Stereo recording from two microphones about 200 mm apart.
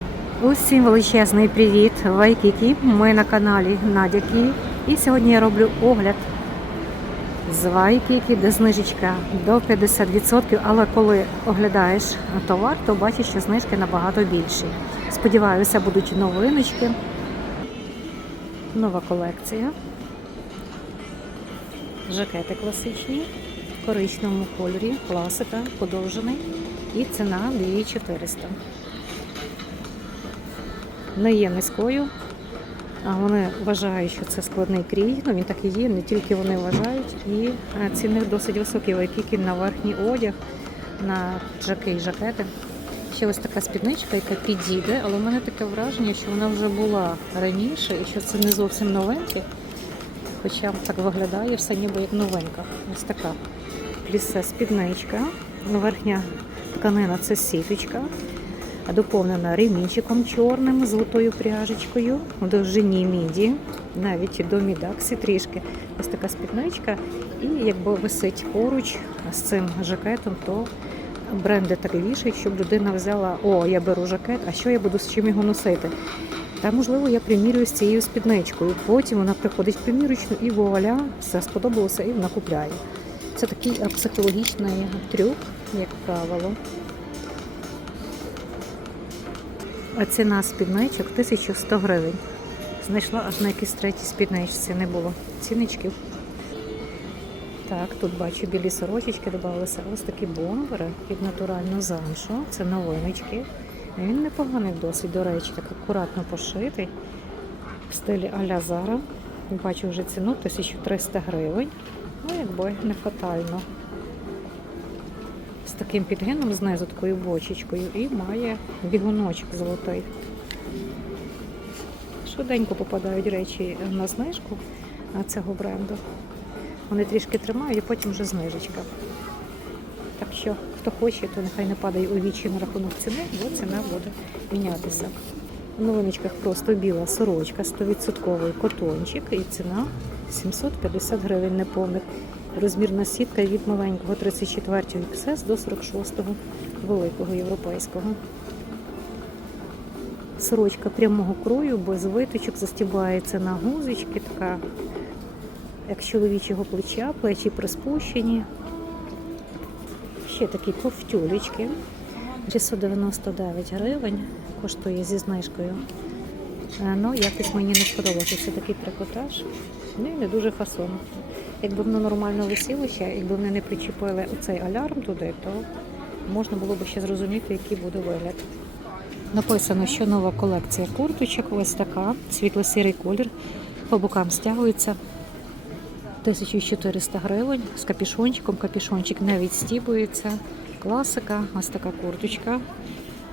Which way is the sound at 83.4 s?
20° right (ahead or behind).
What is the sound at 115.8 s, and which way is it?
Speech, 5° right (ahead or behind).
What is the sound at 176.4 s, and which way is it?
Speech, 10° right (ahead or behind).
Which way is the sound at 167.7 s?
30° right (ahead or behind).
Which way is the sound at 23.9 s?
10° right (ahead or behind).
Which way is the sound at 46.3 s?
20° right (ahead or behind).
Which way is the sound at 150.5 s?
10° right (ahead or behind).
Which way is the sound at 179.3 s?
25° right (ahead or behind).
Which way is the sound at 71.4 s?
10° right (ahead or behind).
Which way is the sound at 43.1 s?
20° right (ahead or behind).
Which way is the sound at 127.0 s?
10° right (ahead or behind).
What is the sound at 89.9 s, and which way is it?
Speech, 15° right (ahead or behind).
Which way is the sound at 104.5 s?
15° right (ahead or behind).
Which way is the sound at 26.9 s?
10° right (ahead or behind).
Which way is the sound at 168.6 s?
10° right (ahead or behind).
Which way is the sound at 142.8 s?
15° right (ahead or behind).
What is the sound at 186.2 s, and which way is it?
Speech, 25° right (ahead or behind).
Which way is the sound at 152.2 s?
15° right (ahead or behind).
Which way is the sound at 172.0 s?
10° right (ahead or behind).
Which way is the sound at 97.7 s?
10° right (ahead or behind).